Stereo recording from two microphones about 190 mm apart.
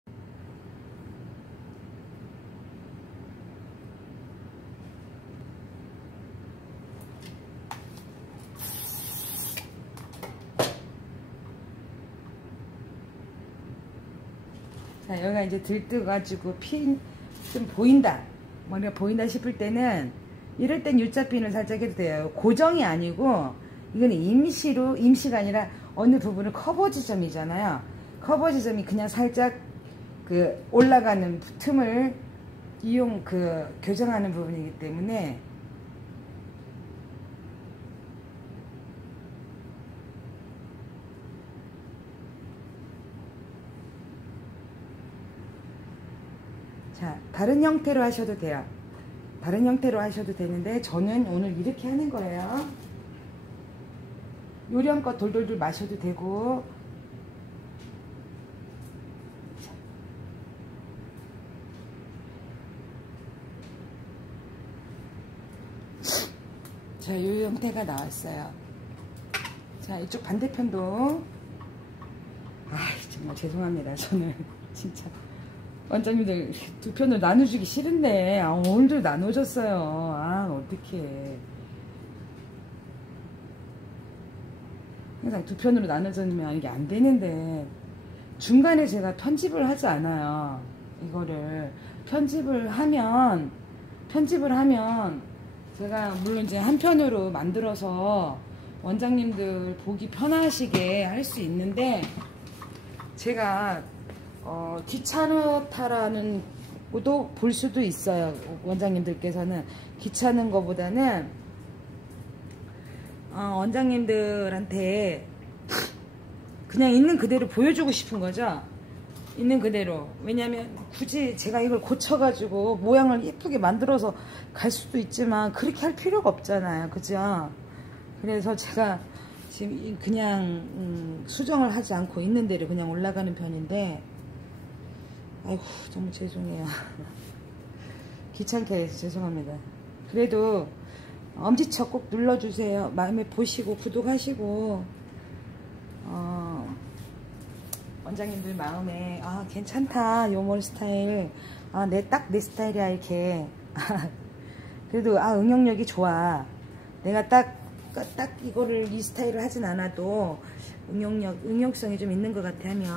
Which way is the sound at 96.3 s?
30° left (ahead or behind).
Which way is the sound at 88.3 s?
20° left (ahead or behind).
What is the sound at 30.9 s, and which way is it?
A woman's voice, 15° left (ahead or behind).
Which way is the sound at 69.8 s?
20° left (ahead or behind).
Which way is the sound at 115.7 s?
15° right (ahead or behind).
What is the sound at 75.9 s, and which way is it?
Speech, 30° left (ahead or behind).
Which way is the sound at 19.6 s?
10° left (ahead or behind).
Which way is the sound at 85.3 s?
25° left (ahead or behind).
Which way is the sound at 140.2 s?
20° right (ahead or behind).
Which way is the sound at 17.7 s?
25° left (ahead or behind).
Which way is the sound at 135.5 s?
25° right (ahead or behind).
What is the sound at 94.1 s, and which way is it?
Speech, 25° left (ahead or behind).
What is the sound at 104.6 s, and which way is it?
Speech, 15° right (ahead or behind).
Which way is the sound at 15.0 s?
20° left (ahead or behind).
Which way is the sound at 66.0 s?
20° left (ahead or behind).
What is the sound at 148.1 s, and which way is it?
A woman's voice, 10° left (ahead or behind).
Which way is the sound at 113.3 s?
10° right (ahead or behind).